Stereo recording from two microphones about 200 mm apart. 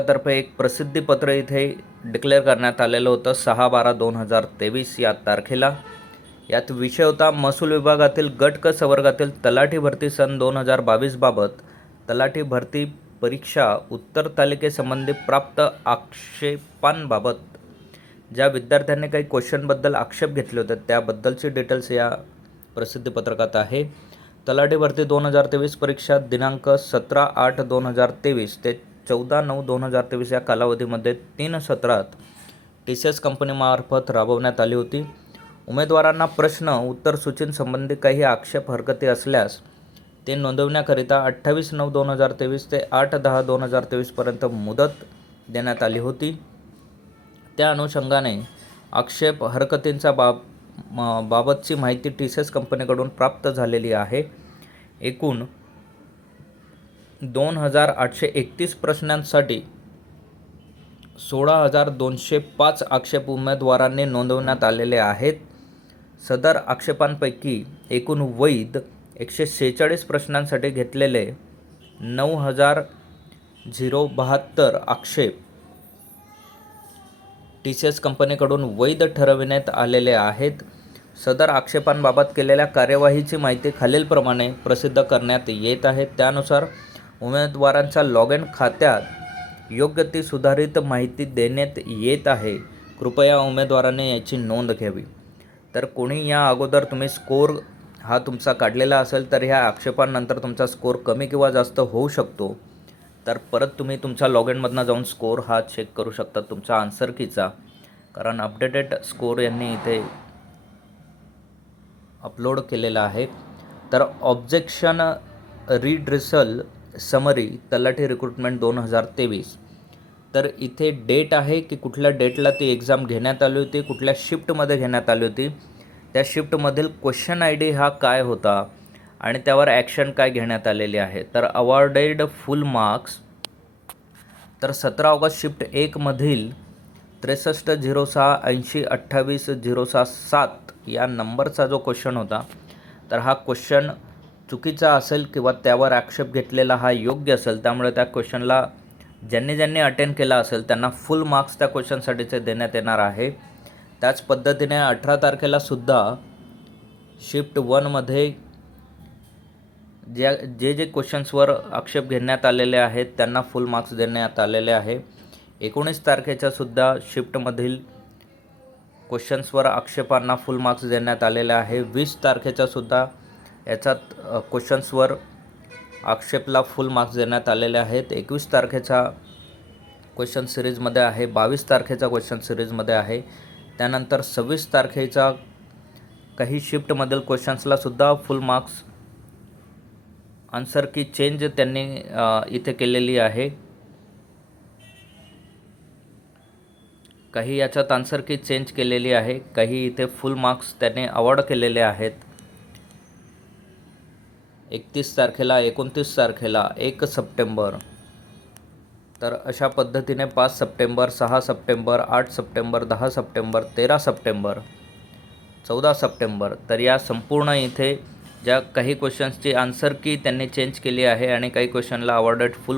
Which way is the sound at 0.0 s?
10° left (ahead or behind).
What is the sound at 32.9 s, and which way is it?
Speech, 30° left (ahead or behind).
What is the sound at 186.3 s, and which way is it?
Speech, 15° left (ahead or behind).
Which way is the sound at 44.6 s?
15° left (ahead or behind).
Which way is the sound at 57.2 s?
10° left (ahead or behind).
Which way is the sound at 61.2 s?
25° left (ahead or behind).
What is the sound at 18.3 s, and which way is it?
Speech, 10° left (ahead or behind).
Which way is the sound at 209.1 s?
20° left (ahead or behind).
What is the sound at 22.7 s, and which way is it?
Speech, 30° left (ahead or behind).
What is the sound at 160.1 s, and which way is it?
Speech, 15° left (ahead or behind).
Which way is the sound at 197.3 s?
5° left (ahead or behind).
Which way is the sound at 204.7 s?
25° left (ahead or behind).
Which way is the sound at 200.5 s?
5° left (ahead or behind).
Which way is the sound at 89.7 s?
10° left (ahead or behind).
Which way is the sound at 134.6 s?
15° left (ahead or behind).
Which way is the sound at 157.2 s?
20° left (ahead or behind).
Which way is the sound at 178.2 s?
15° left (ahead or behind).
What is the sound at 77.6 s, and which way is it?
Speech, 30° left (ahead or behind).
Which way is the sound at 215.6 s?
20° left (ahead or behind).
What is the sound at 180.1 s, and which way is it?
Speech, 20° left (ahead or behind).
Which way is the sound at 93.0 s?
30° left (ahead or behind).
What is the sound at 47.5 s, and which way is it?
Speech, 25° left (ahead or behind).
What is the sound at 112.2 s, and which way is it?
Speech, 15° left (ahead or behind).